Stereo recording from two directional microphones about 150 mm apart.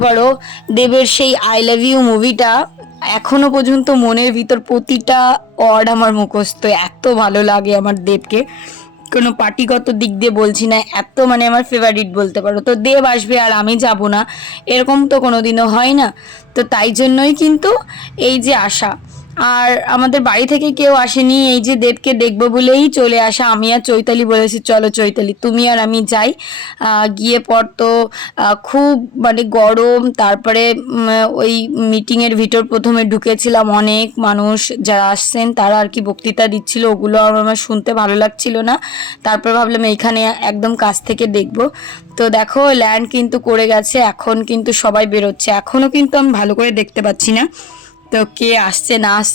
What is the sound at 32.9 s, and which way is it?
Speech, 30° left (ahead or behind).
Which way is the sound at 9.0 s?
65° left (ahead or behind).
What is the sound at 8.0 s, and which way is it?
Speech, 50° left (ahead or behind).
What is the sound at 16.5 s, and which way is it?
Speech, 30° left (ahead or behind).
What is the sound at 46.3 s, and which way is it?
Speech, 55° left (ahead or behind).